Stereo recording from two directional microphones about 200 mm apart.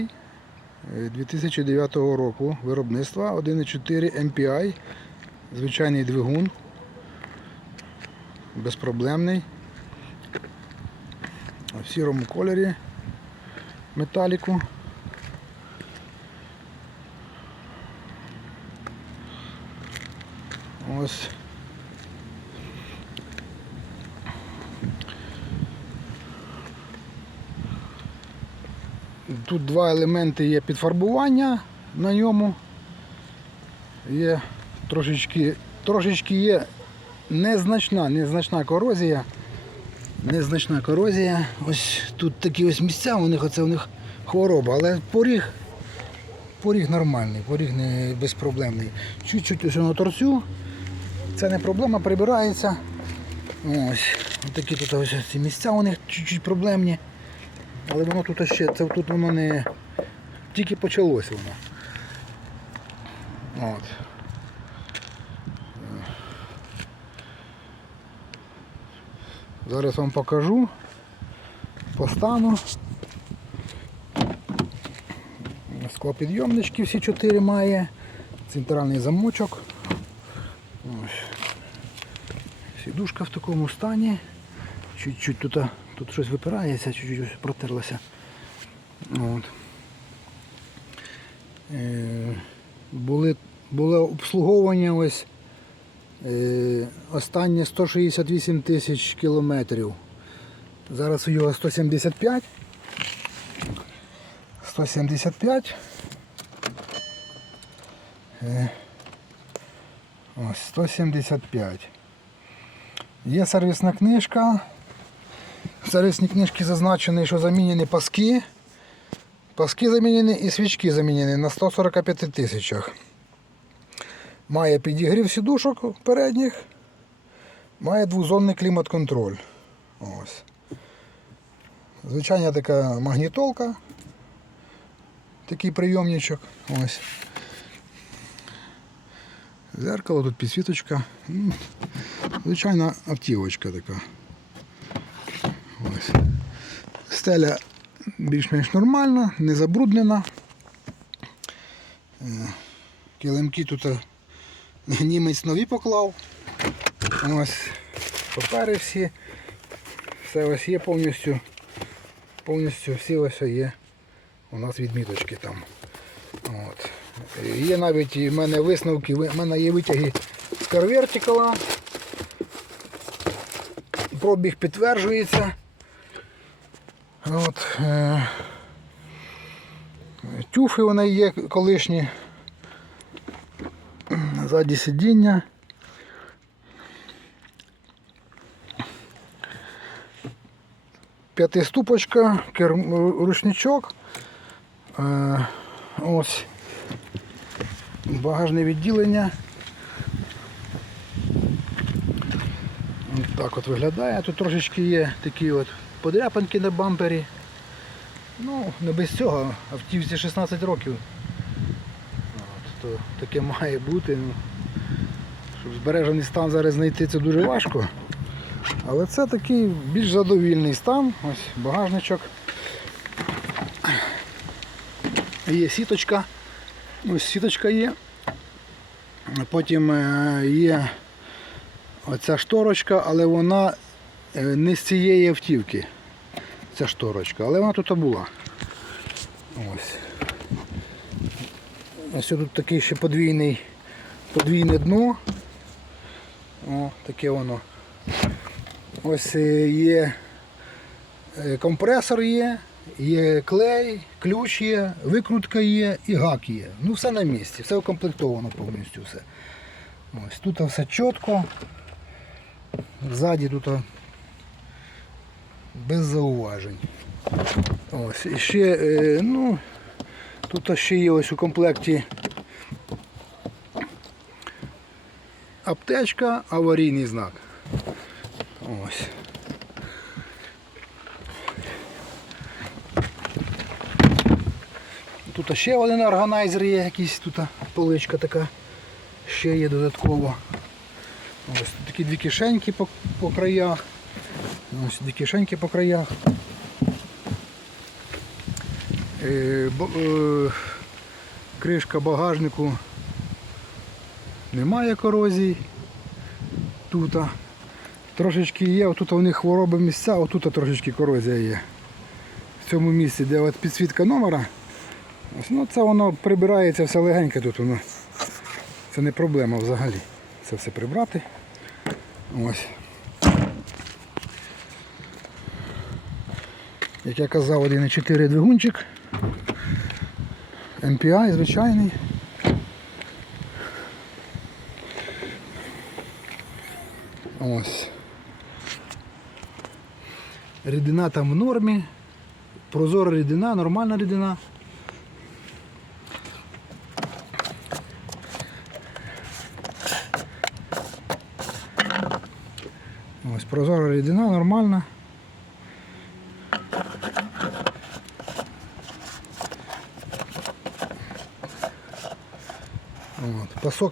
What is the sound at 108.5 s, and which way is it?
Speech, centre (ahead or behind).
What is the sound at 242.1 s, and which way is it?
Speech, 20° left (ahead or behind).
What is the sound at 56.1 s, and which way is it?
Speech, 45° right (ahead or behind).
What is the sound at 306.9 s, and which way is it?
Speech, 15° right (ahead or behind).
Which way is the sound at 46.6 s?
15° left (ahead or behind).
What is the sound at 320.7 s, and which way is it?
Speech, centre (ahead or behind).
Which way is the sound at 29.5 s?
5° left (ahead or behind).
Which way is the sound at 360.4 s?
45° left (ahead or behind).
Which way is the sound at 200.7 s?
50° right (ahead or behind).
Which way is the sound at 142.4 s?
5° right (ahead or behind).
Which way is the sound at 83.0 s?
Centre (ahead or behind).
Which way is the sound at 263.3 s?
5° left (ahead or behind).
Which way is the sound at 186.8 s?
Centre (ahead or behind).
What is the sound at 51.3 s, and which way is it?
Speech, 15° left (ahead or behind).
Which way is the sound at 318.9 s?
15° right (ahead or behind).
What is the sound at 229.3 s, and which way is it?
Speech, centre (ahead or behind).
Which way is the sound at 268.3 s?
Centre (ahead or behind).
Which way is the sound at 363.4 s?
5° left (ahead or behind).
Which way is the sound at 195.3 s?
5° left (ahead or behind).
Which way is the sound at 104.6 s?
10° left (ahead or behind).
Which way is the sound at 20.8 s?
5° right (ahead or behind).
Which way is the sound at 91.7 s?
10° left (ahead or behind).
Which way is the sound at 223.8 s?
25° left (ahead or behind).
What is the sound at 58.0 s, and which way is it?
Speech, 10° left (ahead or behind).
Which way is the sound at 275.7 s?
Centre (ahead or behind).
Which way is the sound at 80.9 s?
5° left (ahead or behind).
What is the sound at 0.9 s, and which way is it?
Speech, centre (ahead or behind).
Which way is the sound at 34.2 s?
Centre (ahead or behind).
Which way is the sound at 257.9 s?
10° left (ahead or behind).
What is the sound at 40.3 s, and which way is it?
Speech, 10° left (ahead or behind).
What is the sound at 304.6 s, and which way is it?
Speech, 5° right (ahead or behind).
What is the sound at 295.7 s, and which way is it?
Speech, 15° left (ahead or behind).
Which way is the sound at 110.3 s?
10° right (ahead or behind).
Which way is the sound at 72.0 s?
10° left (ahead or behind).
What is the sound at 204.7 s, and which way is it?
Speech, 5° left (ahead or behind).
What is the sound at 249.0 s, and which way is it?
Speech, 10° left (ahead or behind).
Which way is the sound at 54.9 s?
10° left (ahead or behind).